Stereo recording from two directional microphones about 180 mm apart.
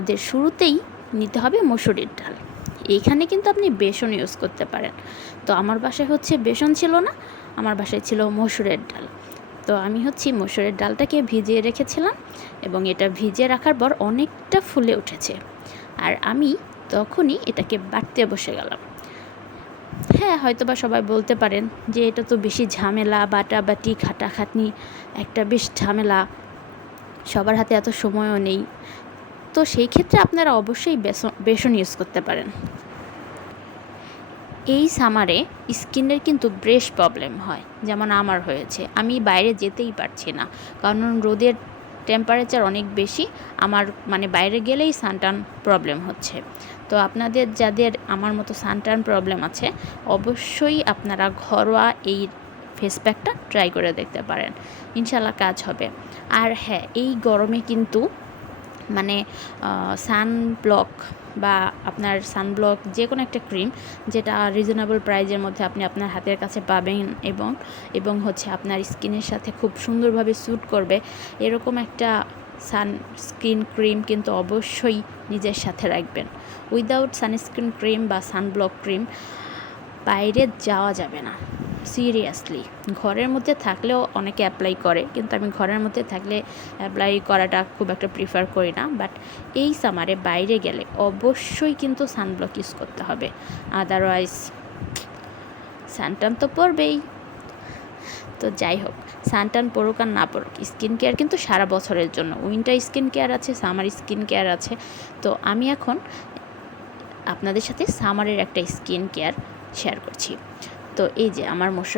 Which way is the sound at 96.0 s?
50° left (ahead or behind).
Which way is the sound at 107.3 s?
50° left (ahead or behind).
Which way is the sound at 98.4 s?
50° left (ahead or behind).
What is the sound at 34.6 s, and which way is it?
A woman's voice, 55° left (ahead or behind).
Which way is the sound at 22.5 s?
55° left (ahead or behind).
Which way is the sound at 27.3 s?
60° left (ahead or behind).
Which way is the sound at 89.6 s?
45° left (ahead or behind).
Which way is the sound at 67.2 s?
45° left (ahead or behind).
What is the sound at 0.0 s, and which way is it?
A woman's voice, 50° left (ahead or behind).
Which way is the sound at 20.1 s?
60° left (ahead or behind).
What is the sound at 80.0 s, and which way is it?
Speech, 50° left (ahead or behind).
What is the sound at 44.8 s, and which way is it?
A woman's voice, 50° left (ahead or behind).